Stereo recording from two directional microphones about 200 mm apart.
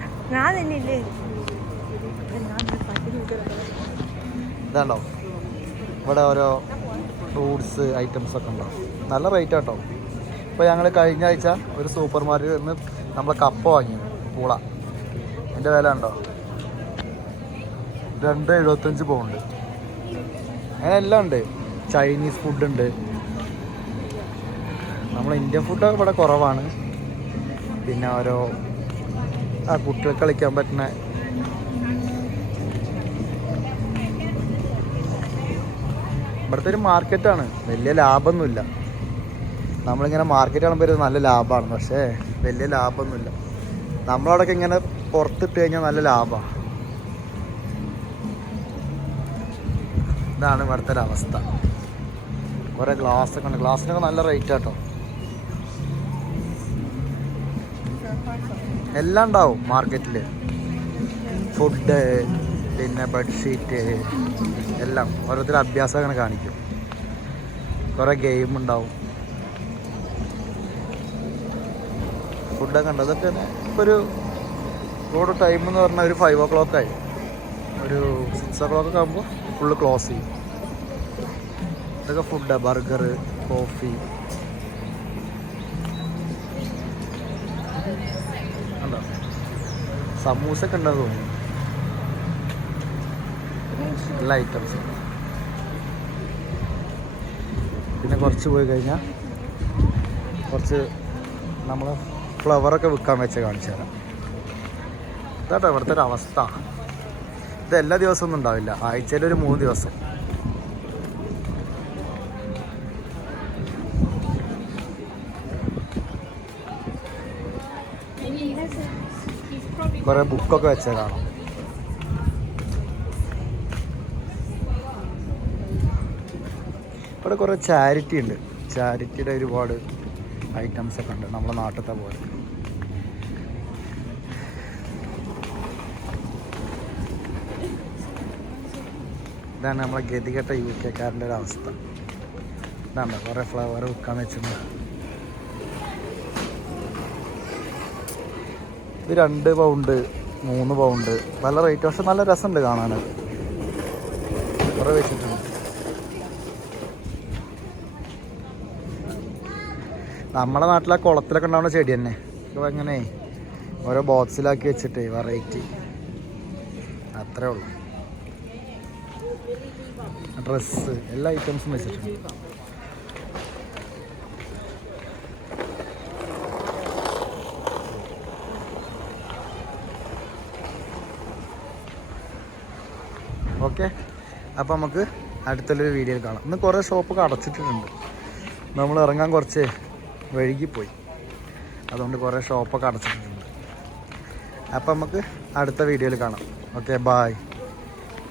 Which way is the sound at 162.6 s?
15° right (ahead or behind).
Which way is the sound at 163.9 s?
Centre (ahead or behind).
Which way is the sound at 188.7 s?
5° right (ahead or behind).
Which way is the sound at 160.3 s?
5° right (ahead or behind).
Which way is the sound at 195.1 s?
Centre (ahead or behind).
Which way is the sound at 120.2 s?
5° right (ahead or behind).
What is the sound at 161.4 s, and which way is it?
A man's voice, 5° right (ahead or behind).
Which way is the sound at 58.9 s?
5° right (ahead or behind).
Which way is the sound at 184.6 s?
Centre (ahead or behind).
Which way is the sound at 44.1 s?
Centre (ahead or behind).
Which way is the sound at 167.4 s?
Centre (ahead or behind).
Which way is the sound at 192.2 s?
5° right (ahead or behind).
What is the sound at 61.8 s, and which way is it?
Speech, centre (ahead or behind).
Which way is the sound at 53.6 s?
25° right (ahead or behind).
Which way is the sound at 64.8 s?
Centre (ahead or behind).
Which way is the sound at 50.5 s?
5° right (ahead or behind).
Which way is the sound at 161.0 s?
25° right (ahead or behind).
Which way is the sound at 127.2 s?
5° right (ahead or behind).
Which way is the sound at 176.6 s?
25° left (ahead or behind).